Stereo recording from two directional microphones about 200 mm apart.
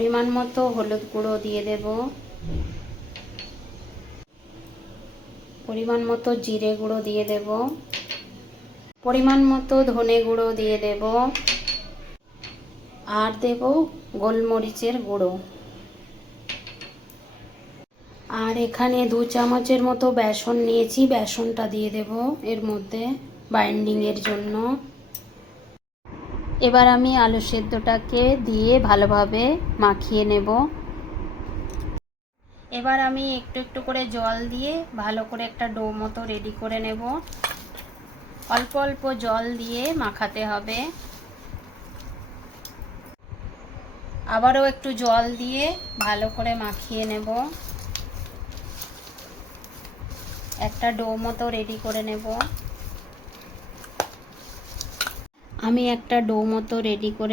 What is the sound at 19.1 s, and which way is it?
Speech, centre (ahead or behind).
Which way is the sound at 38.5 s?
5° right (ahead or behind).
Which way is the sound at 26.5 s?
25° left (ahead or behind).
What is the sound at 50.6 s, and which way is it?
Speech, 10° left (ahead or behind).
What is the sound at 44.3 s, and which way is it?
Speech, 5° left (ahead or behind).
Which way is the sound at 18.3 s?
5° left (ahead or behind).